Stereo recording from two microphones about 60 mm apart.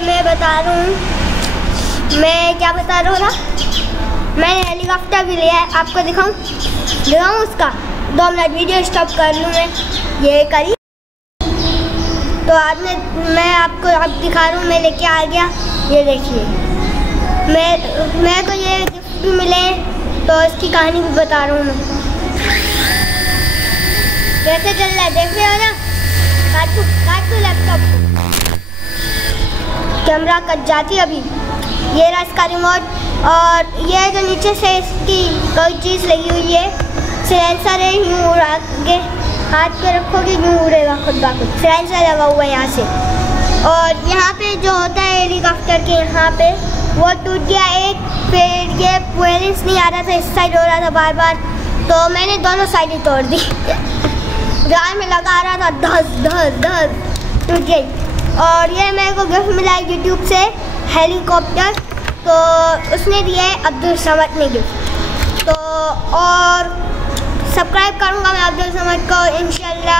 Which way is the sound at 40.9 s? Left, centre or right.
Left.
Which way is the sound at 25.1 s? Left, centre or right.
Centre.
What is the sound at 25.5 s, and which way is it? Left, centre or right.
Child singing, centre.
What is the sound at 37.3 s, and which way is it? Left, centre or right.
Child singing, centre.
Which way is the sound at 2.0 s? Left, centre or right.
Centre.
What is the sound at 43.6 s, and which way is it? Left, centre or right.
Child singing, centre.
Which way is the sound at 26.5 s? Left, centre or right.
Centre.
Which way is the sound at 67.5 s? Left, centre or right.
Centre.